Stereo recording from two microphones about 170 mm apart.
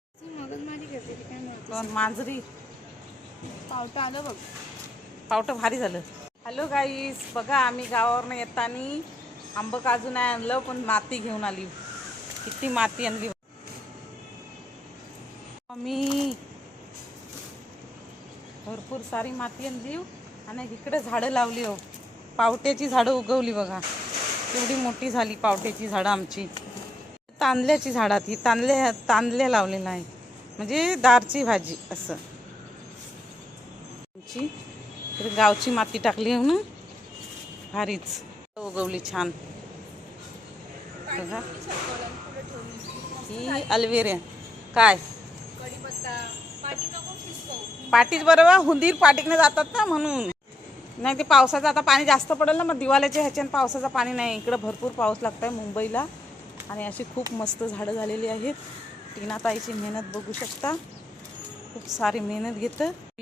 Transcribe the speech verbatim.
मांजरी पावटं आलं बघ, पावटं भारी झालं. हॅलो गाईस, बघा आम्ही गावावरनं येताना आंबं काजू नाही आणलं पण माती घेऊन आली. किती माती आणली मी, भरपूर सारी माती आणली आणि इकडे झाडं लावली हो. पावट्याची झाडं उगवली बघा, एवढी मोठी झाली पावट्याची झाडं आमची. तांदल्याची झाडात ही तांदल्या तांदल्या लावलेला आहे, म्हणजे दारची भाजी असं. आमची गावची माती टाकली हो ना, भारीच उगवली छान बघा. ही अल्वेरिया काय पाटीच बरोबर हुंदीर पाटीकने जातात ना म्हणून. नाही ते पावसाचं आता पाणी जास्त पडेल ना, मग दिवाळीच्या ह्याच्यानं पावसाचं पाणी नाही. इकडं भरपूर पाऊस लागत आहे मुंबईला. आणि अशी खूप मस्त झाडं झालेली आहेत. टीनाताईची मेहनत बघू शकता, खूप सारी मेहनत घेतं.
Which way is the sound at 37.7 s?
Centre (ahead or behind).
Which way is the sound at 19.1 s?
10° left (ahead or behind).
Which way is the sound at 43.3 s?
5° right (ahead or behind).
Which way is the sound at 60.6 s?
10° left (ahead or behind).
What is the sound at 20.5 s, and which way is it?
A woman's voice, 10° left (ahead or behind).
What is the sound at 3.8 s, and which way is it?
Speech, 30° left (ahead or behind).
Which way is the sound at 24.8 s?
Centre (ahead or behind).